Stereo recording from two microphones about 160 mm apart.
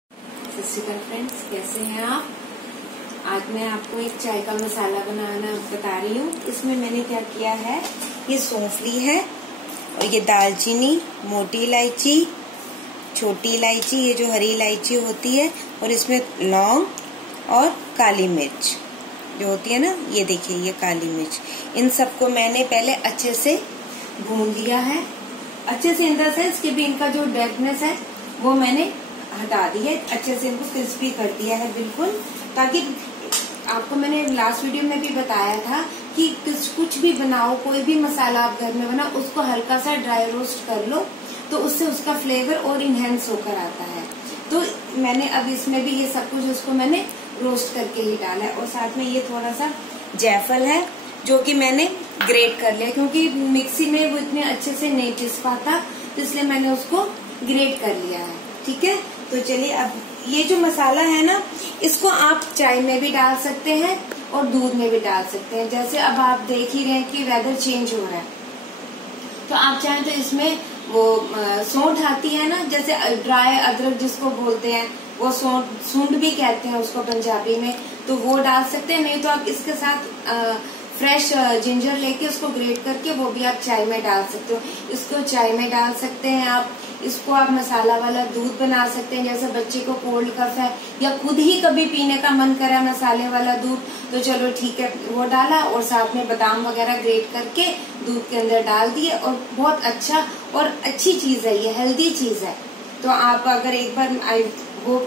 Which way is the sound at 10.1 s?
60° left (ahead or behind).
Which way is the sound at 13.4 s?
65° left (ahead or behind).